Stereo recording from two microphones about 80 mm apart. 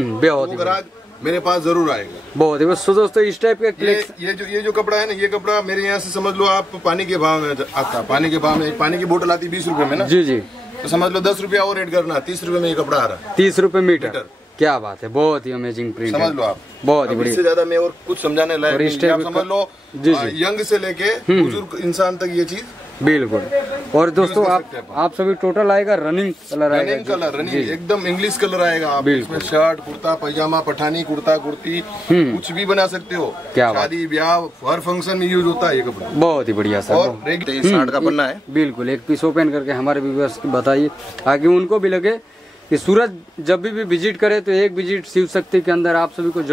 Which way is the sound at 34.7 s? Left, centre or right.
Centre.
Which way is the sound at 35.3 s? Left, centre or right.
Left.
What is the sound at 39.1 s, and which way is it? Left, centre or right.
Speech, centre.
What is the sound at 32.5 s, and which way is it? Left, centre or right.
Speech, centre.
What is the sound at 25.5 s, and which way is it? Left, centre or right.
Speech, centre.